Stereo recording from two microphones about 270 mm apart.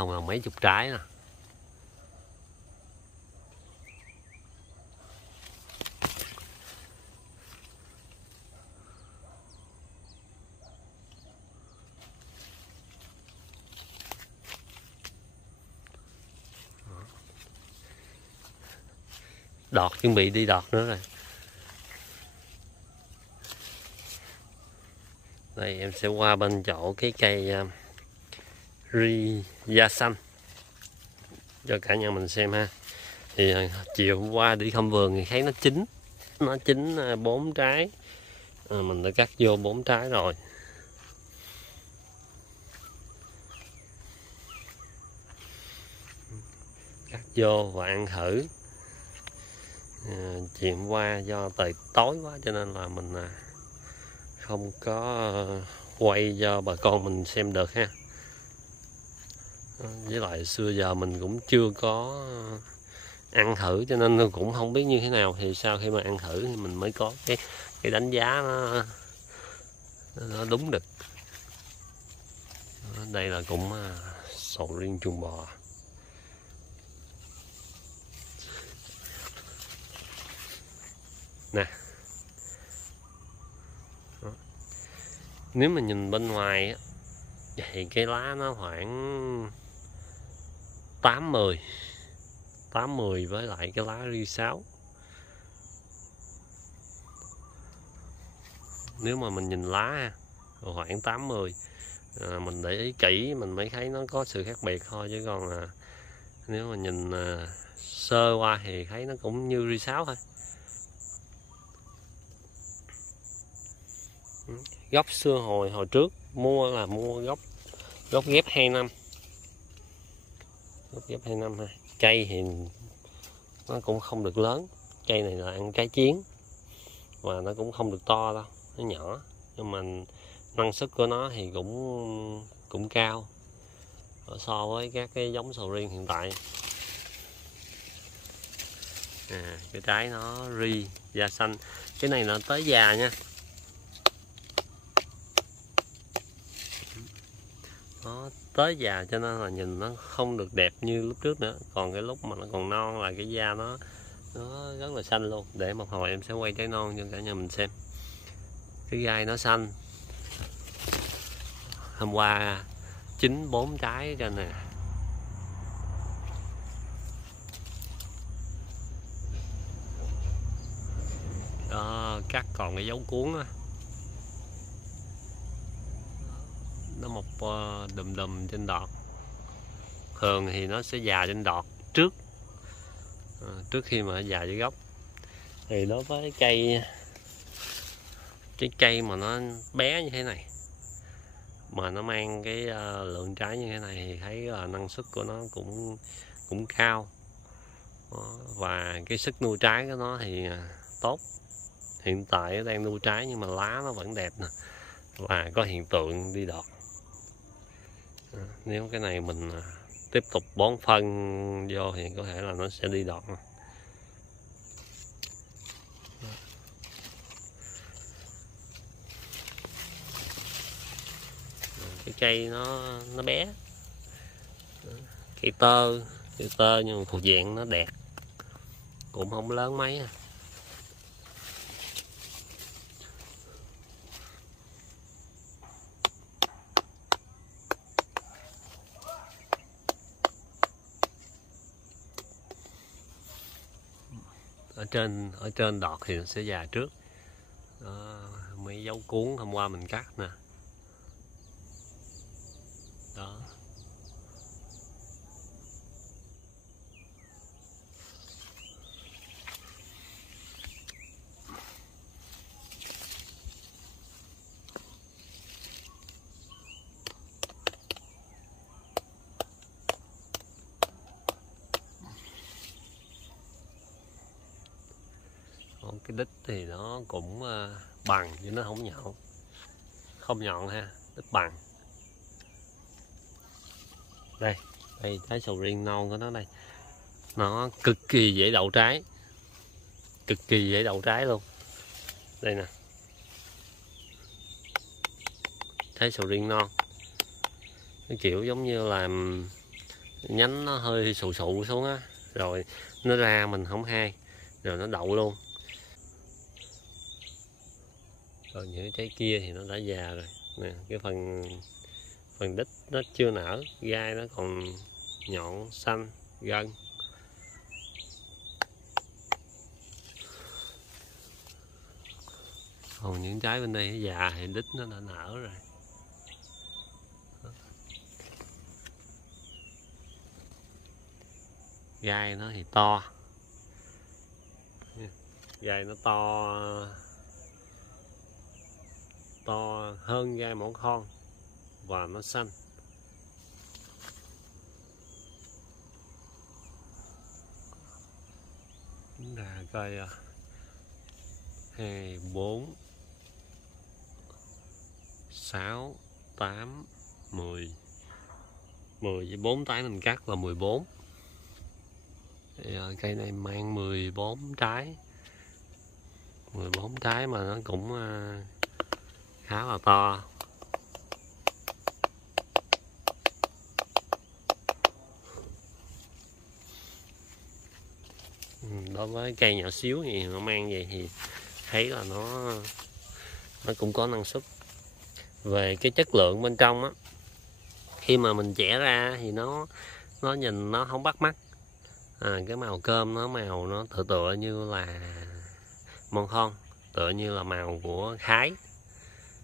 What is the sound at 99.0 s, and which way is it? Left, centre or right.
Speech, centre.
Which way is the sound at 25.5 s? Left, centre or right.
Centre.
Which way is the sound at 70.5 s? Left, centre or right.
Centre.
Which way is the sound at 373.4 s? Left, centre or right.
Centre.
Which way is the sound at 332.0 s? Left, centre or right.
Centre.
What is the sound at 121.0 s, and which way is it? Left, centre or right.
Speech, centre.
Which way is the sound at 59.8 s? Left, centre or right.
Centre.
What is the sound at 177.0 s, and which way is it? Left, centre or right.
Speech, centre.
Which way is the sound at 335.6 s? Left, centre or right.
Centre.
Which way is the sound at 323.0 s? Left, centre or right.
Centre.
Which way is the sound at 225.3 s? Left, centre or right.
Centre.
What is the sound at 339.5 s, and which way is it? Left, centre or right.
Speech, centre.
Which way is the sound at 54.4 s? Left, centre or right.
Centre.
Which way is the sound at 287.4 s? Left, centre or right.
Centre.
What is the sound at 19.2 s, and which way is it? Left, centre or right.
Cricket, centre.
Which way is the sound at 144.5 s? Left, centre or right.
Right.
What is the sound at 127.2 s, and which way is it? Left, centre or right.
Speech, centre.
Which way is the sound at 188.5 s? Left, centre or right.
Centre.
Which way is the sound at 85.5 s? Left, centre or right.
Centre.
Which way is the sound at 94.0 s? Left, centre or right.
Centre.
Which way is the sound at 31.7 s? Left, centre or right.
Centre.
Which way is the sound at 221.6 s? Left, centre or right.
Centre.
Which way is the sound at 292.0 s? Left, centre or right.
Centre.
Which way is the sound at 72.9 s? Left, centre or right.
Centre.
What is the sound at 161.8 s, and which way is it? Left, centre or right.
Speech, centre.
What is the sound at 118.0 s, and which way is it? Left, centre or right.
Speech, centre.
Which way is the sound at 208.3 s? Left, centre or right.
Centre.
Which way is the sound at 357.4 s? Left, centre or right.
Left.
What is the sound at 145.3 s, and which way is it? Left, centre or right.
Chop, right.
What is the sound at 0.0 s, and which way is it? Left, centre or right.
Speech, centre.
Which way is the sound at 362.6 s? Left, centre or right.
Centre.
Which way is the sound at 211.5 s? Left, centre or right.
Centre.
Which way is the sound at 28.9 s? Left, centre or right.
Centre.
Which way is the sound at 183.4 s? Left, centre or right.
Centre.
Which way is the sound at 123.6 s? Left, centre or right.
Centre.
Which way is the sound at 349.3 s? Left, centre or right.
Centre.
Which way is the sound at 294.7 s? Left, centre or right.
Centre.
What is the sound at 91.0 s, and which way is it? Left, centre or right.
A man's voice, centre.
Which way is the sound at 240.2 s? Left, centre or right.
Centre.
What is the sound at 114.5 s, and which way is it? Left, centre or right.
Speech, centre.